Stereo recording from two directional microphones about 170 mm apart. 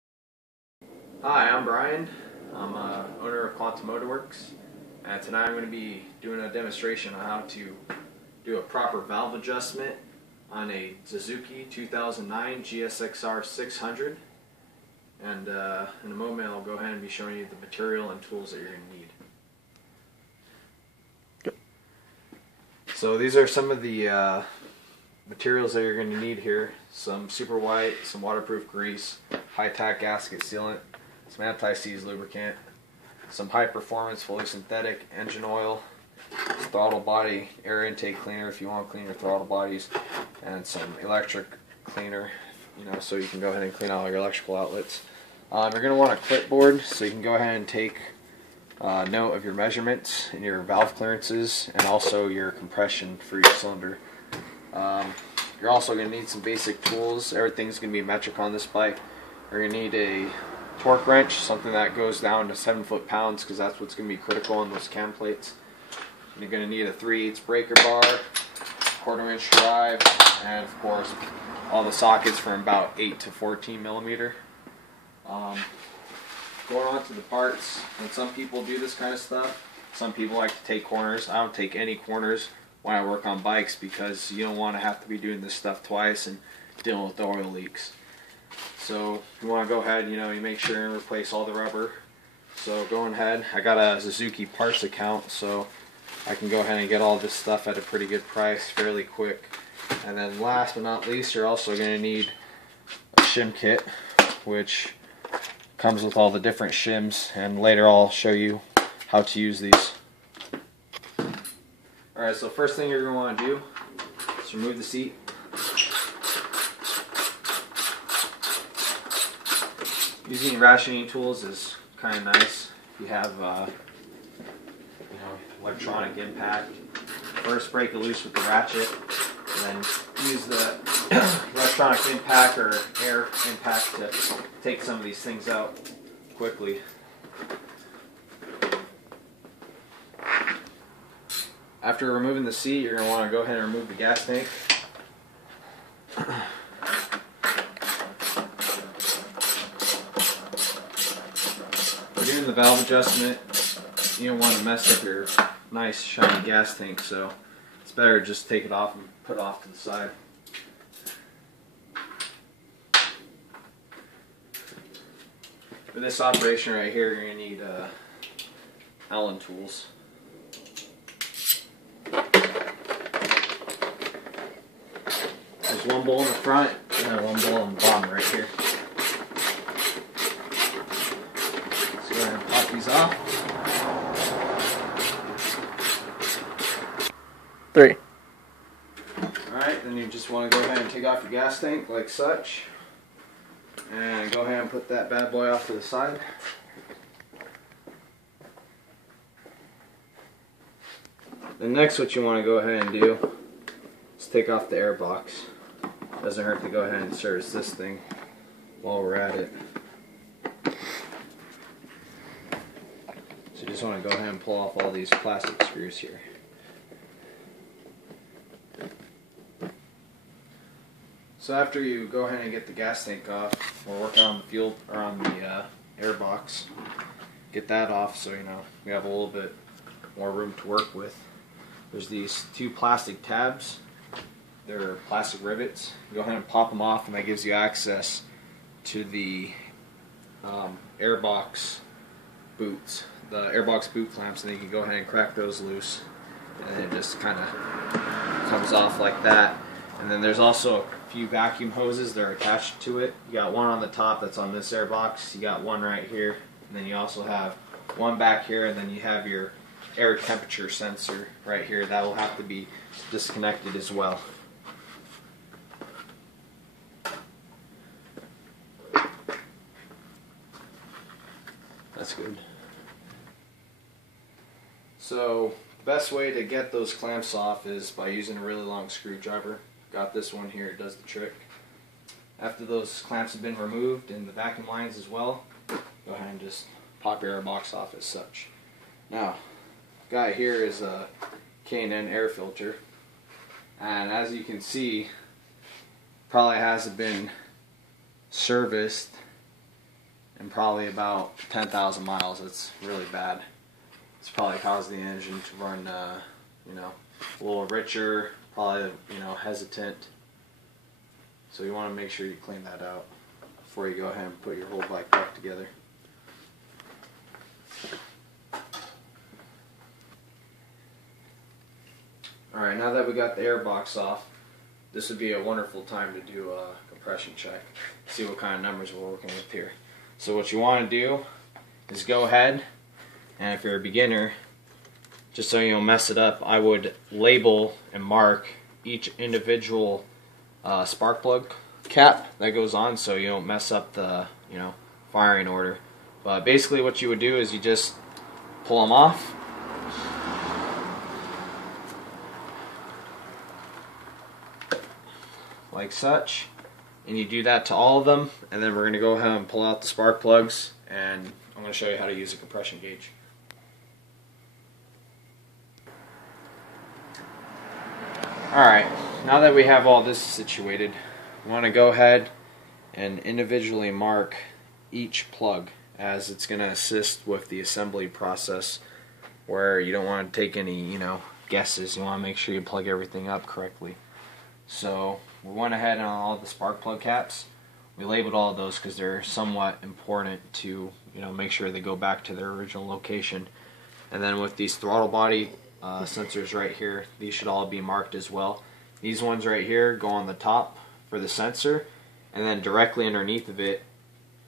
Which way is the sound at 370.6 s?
70° left (ahead or behind).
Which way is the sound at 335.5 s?
60° left (ahead or behind).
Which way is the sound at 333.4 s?
55° left (ahead or behind).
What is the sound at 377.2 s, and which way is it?
Speech, 35° left (ahead or behind).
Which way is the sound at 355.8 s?
50° left (ahead or behind).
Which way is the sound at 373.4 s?
60° left (ahead or behind).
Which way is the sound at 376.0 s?
50° left (ahead or behind).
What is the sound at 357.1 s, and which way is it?
Speech, 55° left (ahead or behind).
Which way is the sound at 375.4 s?
30° left (ahead or behind).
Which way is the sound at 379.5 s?
15° left (ahead or behind).